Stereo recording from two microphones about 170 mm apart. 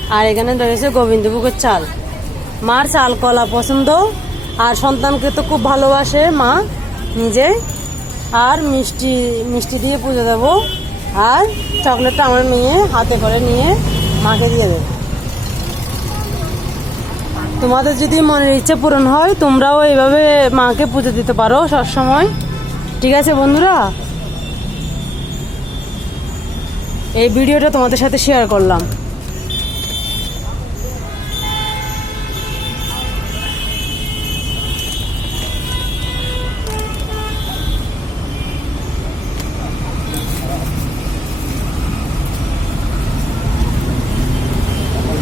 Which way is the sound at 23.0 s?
30° left (ahead or behind).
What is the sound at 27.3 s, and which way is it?
Speech, 45° left (ahead or behind).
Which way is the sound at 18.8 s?
15° left (ahead or behind).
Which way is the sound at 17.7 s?
20° right (ahead or behind).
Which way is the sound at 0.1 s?
5° right (ahead or behind).